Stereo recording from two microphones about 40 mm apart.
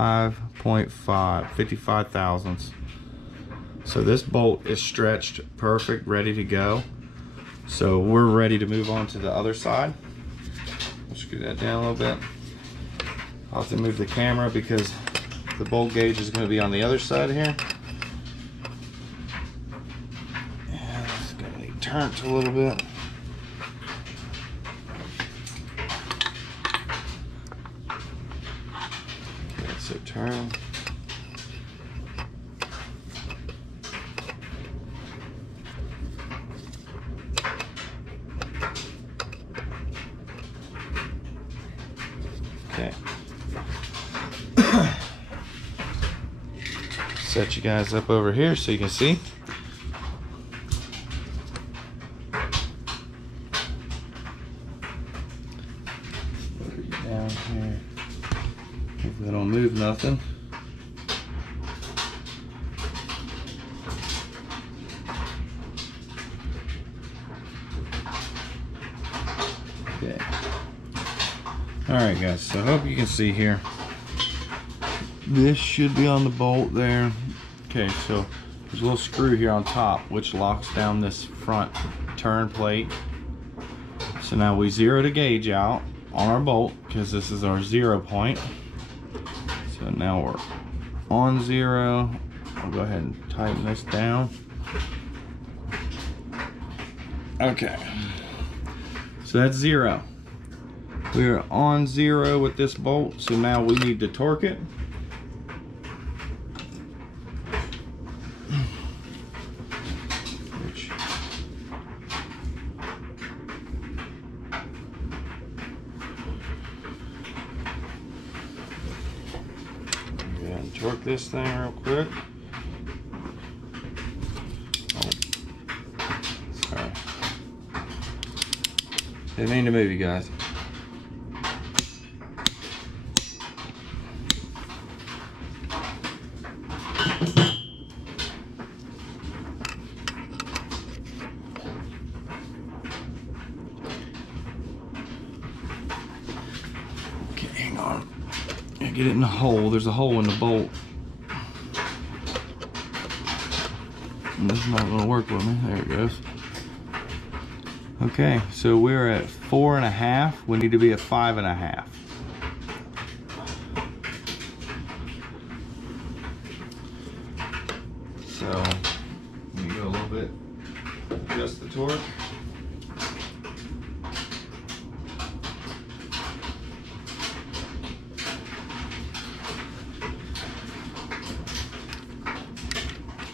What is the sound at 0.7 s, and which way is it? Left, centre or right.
Speech, right.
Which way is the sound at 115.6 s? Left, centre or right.
Right.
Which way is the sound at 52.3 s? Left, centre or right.
Right.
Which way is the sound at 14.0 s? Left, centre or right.
Right.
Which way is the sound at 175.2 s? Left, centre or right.
Right.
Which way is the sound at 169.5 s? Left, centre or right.
Right.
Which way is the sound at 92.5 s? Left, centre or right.
Right.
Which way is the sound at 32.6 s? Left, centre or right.
Centre.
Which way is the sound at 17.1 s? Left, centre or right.
Centre.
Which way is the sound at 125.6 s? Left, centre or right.
Right.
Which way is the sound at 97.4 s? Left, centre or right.
Right.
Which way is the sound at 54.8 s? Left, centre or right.
Right.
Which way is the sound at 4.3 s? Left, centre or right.
Right.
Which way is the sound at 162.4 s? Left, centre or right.
Right.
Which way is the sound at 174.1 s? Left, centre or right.
Right.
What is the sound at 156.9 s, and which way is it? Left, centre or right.
Dog, right.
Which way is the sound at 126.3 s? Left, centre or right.
Centre.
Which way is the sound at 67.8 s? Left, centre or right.
Right.